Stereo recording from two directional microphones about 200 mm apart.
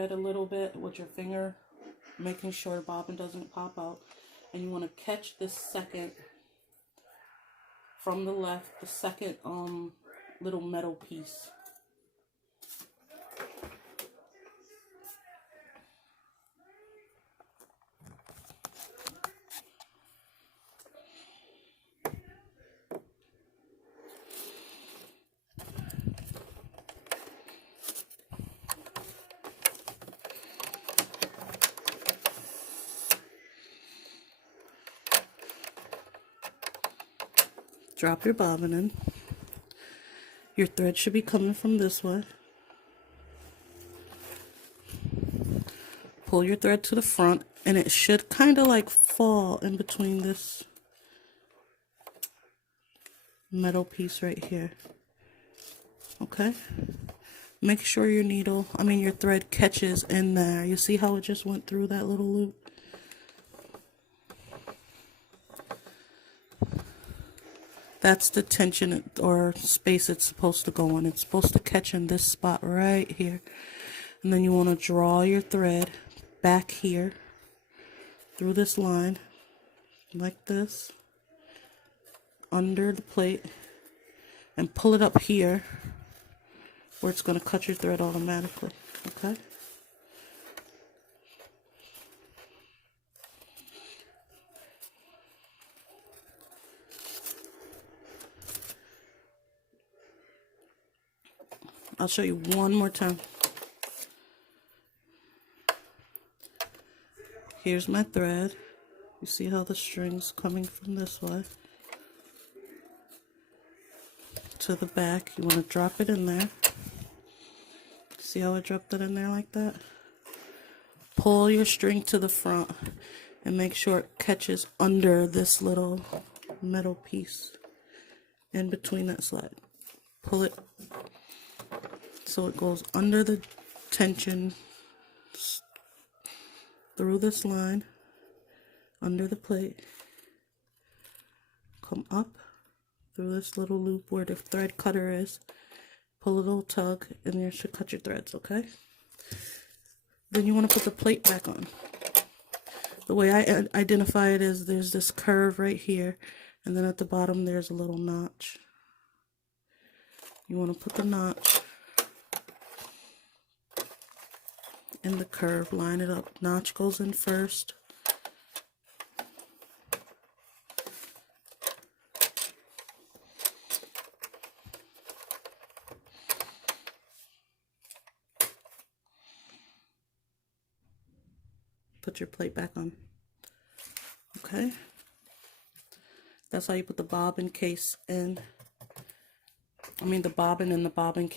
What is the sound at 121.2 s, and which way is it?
Speech, 40° left (ahead or behind).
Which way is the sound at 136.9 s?
50° left (ahead or behind).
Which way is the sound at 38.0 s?
50° left (ahead or behind).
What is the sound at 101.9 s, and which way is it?
Speech, 40° left (ahead or behind).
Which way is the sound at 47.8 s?
50° left (ahead or behind).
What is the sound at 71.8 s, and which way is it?
Speech, 50° left (ahead or behind).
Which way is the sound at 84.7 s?
55° left (ahead or behind).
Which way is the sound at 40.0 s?
50° left (ahead or behind).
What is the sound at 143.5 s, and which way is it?
Speech, 50° left (ahead or behind).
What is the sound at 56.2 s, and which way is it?
Speech, 45° left (ahead or behind).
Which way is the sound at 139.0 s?
50° left (ahead or behind).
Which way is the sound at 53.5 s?
40° left (ahead or behind).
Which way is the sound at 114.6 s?
40° left (ahead or behind).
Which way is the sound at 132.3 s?
55° left (ahead or behind).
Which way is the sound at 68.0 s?
55° left (ahead or behind).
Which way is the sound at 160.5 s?
50° left (ahead or behind).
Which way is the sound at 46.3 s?
50° left (ahead or behind).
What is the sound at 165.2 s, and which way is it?
Speech, 50° left (ahead or behind).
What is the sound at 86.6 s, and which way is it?
Speech, 40° left (ahead or behind).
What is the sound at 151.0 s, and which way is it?
Speech, 45° left (ahead or behind).